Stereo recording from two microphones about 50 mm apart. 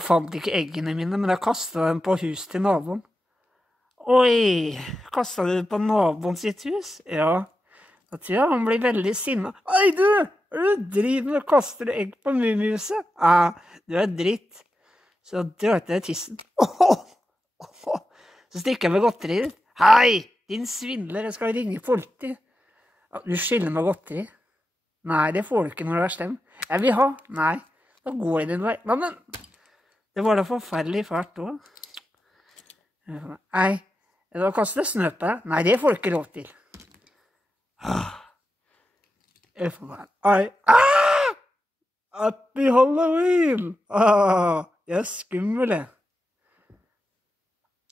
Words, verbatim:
fant ikke eggene mine, men jeg kastet dem på hus til naboen. Oi, kastet du på naboen sitt hus? Ja, da tror jeg han blir veldig sinnet. Oi du, er du driver med å kaste egg på Mumihuset? Ja, du er dritt. Så drøyte jeg tissen. Oh, oh, oh. Så stikker jeg med godteriet. Hei, din svindler, jeg skal ringe politi. Du skylder meg godteri. Nei, det får du ikke når du er slem. Jeg vil ha. Nei, da går jeg din vei. Nei, men det var da forferdelig fælt også. Nei, da kaster jeg snø på deg. Nei, det får du ikke lov til. Jeg får meg. Nei, ah! Happy Halloween! Ah, jeg er skummel, jeg.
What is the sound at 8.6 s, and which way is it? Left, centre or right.
Speech, right.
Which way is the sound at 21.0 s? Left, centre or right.
Right.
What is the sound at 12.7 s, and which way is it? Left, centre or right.
Speech, centre.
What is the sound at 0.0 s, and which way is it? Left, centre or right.
Speech, centre.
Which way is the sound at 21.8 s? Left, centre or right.
Right.